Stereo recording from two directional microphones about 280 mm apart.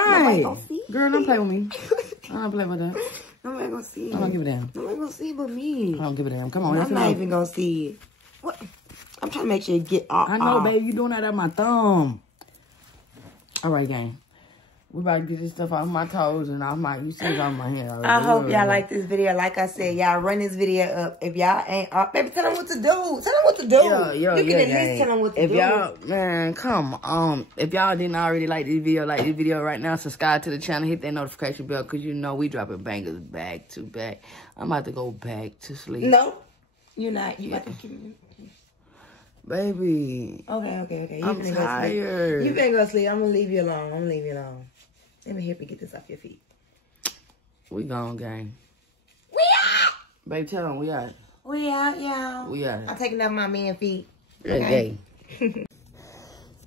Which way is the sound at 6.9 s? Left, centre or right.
Centre.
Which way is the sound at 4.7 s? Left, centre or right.
Centre.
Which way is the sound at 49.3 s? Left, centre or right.
Left.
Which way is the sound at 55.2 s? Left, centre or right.
Left.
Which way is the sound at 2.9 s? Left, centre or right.
Centre.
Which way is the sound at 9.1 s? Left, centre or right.
Centre.